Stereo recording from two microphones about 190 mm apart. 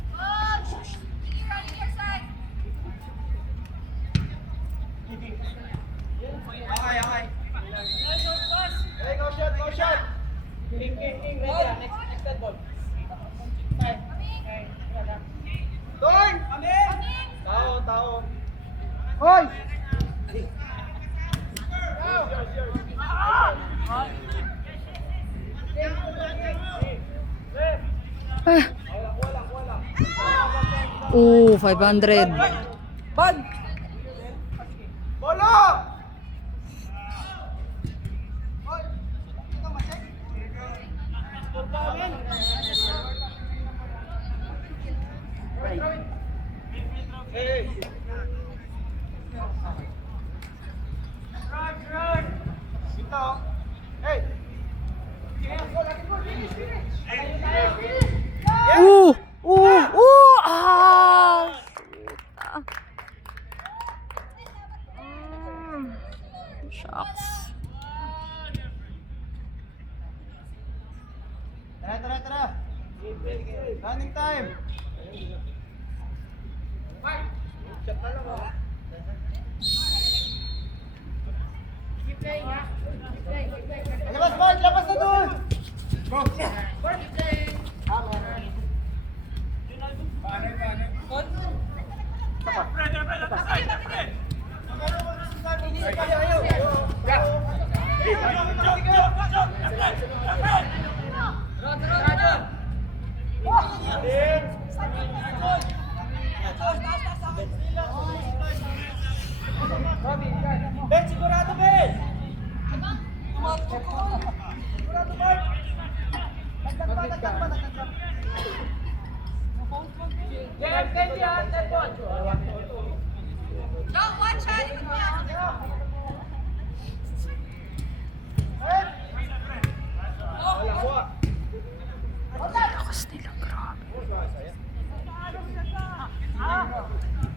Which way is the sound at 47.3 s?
50° left (ahead or behind).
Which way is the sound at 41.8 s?
35° right (ahead or behind).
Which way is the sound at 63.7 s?
25° right (ahead or behind).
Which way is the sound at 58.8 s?
10° left (ahead or behind).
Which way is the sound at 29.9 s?
60° right (ahead or behind).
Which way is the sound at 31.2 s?
40° left (ahead or behind).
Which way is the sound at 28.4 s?
45° left (ahead or behind).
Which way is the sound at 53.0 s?
Centre (ahead or behind).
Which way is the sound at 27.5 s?
55° left (ahead or behind).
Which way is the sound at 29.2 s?
20° left (ahead or behind).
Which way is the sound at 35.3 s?
15° left (ahead or behind).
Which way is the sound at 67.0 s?
35° right (ahead or behind).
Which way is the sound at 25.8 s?
5° right (ahead or behind).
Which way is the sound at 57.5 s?
45° left (ahead or behind).